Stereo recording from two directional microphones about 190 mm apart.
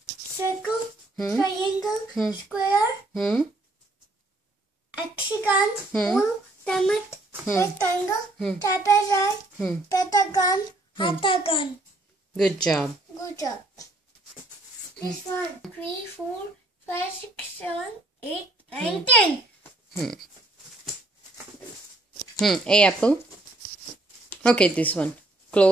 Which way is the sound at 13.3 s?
15° left (ahead or behind).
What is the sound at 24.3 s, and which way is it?
Speech, 5° left (ahead or behind).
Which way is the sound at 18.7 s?
5° left (ahead or behind).